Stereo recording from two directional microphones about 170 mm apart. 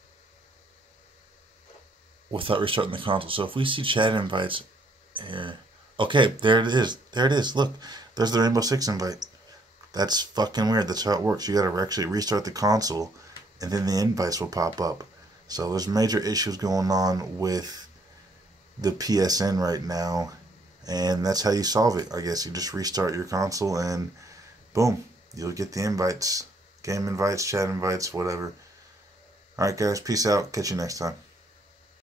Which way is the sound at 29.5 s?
20° right (ahead or behind).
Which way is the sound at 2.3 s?
30° right (ahead or behind).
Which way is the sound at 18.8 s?
20° right (ahead or behind).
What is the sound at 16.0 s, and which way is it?
Speech, 20° right (ahead or behind).